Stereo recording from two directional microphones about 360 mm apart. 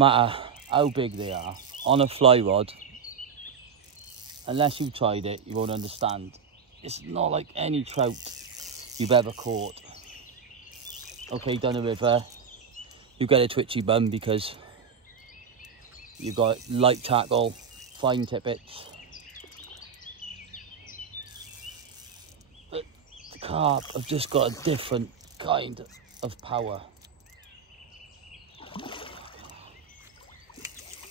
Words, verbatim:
No matter how big they are, on a fly rod, unless you've tried it, you won't understand. It's not like any trout you've ever caught. Okay, down the river, you get a twitchy bum because you've got light tackle, fine tippets. But the carp have just got a different kind of power.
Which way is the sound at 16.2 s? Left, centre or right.
Centre.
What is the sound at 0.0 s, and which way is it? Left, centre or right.
Speech, centre.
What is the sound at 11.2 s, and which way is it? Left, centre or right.
Speech, centre.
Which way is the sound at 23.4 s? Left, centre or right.
Centre.